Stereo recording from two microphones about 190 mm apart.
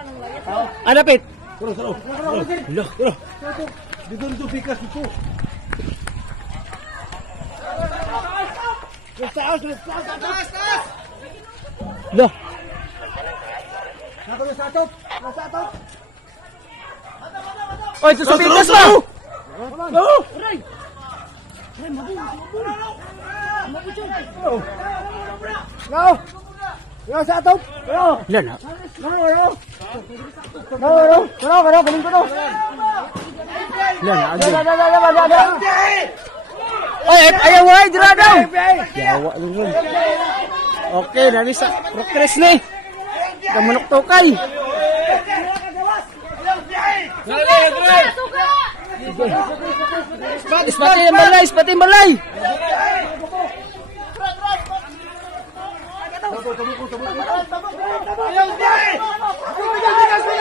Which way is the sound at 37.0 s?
25° right (ahead or behind).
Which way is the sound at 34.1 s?
20° right (ahead or behind).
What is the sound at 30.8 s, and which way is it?
Speech, 25° left (ahead or behind).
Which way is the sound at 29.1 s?
50° right (ahead or behind).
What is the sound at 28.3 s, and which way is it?
Speech, 20° right (ahead or behind).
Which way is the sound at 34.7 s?
10° left (ahead or behind).